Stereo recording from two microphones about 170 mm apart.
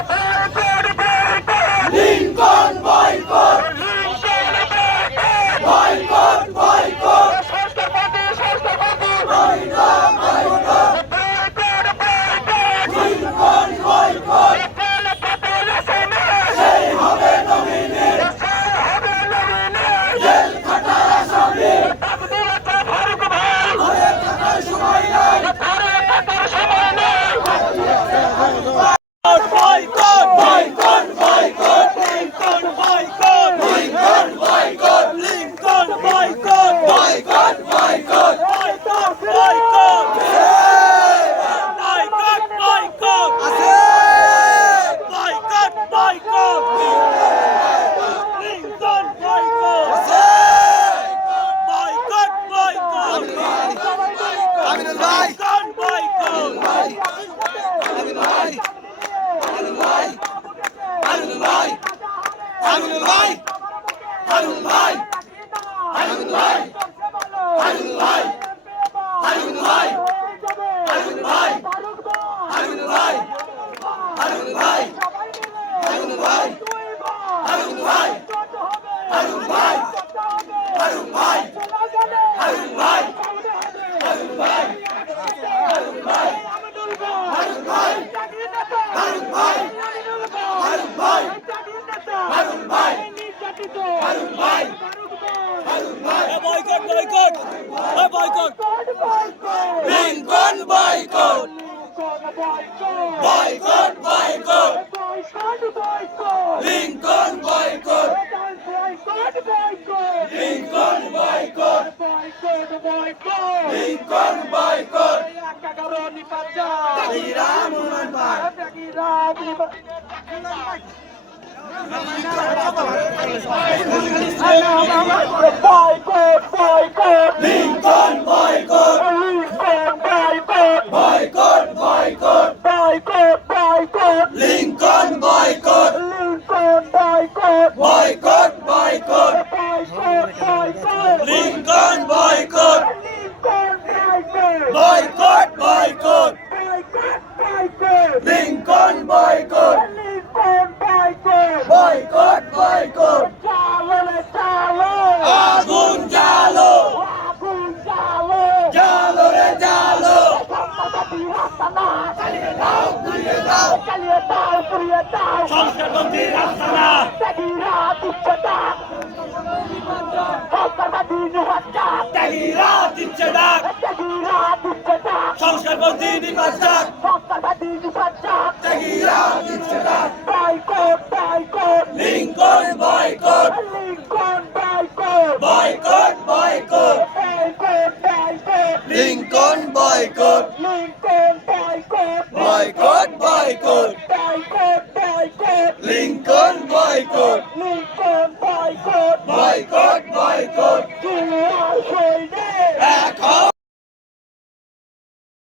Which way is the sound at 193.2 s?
35° right (ahead or behind).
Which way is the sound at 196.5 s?
40° right (ahead or behind).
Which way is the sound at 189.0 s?
30° right (ahead or behind).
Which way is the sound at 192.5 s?
25° right (ahead or behind).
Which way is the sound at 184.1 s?
30° right (ahead or behind).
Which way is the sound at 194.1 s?
80° right.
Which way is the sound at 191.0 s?
60° right (ahead or behind).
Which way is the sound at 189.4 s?
20° right (ahead or behind).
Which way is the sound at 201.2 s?
40° right (ahead or behind).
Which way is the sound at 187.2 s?
50° right (ahead or behind).